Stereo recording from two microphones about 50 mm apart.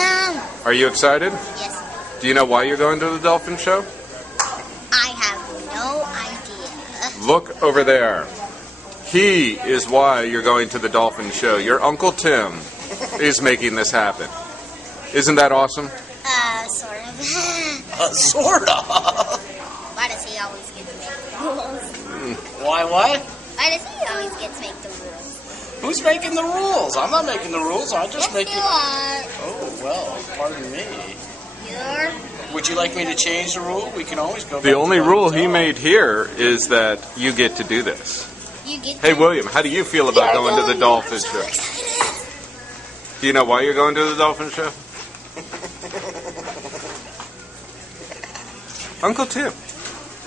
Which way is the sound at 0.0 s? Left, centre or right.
Centre.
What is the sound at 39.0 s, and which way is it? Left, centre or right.
A man's voice, centre.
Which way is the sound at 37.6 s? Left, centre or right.
Centre.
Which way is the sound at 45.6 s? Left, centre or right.
Centre.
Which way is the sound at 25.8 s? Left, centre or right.
Centre.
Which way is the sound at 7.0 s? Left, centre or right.
Centre.